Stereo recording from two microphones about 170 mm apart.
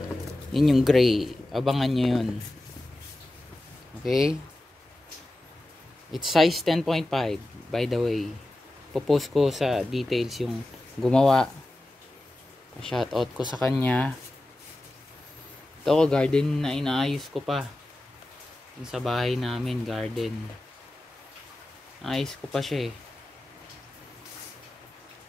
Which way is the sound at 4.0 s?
5° right (ahead or behind).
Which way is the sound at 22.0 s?
Centre (ahead or behind).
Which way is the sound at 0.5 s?
Centre (ahead or behind).